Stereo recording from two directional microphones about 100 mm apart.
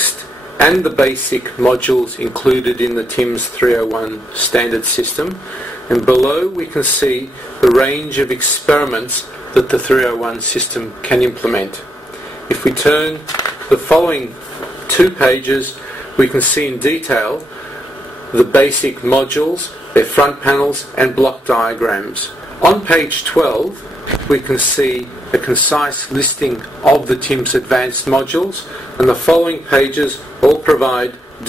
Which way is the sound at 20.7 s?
5° left (ahead or behind).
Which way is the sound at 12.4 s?
5° left (ahead or behind).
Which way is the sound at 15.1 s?
20° left (ahead or behind).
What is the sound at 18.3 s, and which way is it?
Speech, 15° left (ahead or behind).